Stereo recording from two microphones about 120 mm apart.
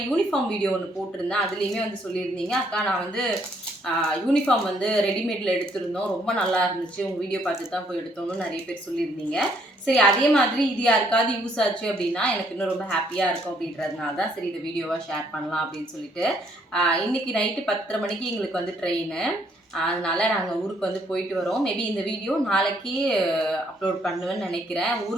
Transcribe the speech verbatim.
Uniform video ஒன்று போட்டிருந்தேன். அதுலேயுமே வந்து சொல்லியிருந்தீங்க, அக்கா நான் வந்து யூனிஃபார்ம் வந்து ரெடிமேடில் எடுத்திருந்தோம், ரொம்ப நல்லா இருந்துச்சு, உங்கள் வீடியோ பார்த்து தான் போய் எடுத்தோம்னு நிறைய பேர் சொல்லியிருந்தீங்க. சரி, அதே மாதிரி இது யாருக்காவது யூஸ் ஆச்சு அப்படின்னா எனக்கு இன்னும் ரொம்ப ஹாப்பியாக இருக்கும் அப்படின்றதுனால தான் சரி இந்த வீடியோவாக ஷேர் பண்ணலாம் அப்படின்னு சொல்லிட்டு. இன்றைக்கி நைட்டு பத்தரை மணிக்கு எங்களுக்கு வந்து ட்ரெயின், அதனால் நாங்கள் ஊருக்கு வந்து போயிட்டு வரோம். மேபி இந்த வீடியோ நாளைக்கு அப்லோட் பண்ணுவேன்னு நினைக்கிறேன். ஊருக்கு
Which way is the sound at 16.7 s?
5° left (ahead or behind).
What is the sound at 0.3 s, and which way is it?
Speech, 5° left (ahead or behind).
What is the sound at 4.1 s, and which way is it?
A woman's voice, 10° left (ahead or behind).